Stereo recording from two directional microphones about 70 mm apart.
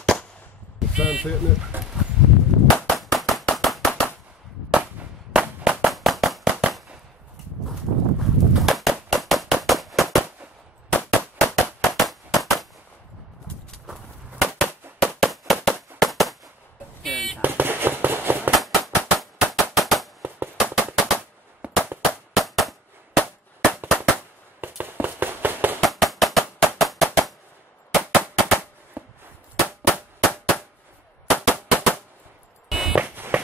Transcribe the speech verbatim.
Time's hitting it.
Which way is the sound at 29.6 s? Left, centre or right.
Left.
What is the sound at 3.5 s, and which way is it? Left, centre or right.
Firecracker, centre.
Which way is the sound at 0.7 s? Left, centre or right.
Centre.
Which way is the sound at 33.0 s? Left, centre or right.
Right.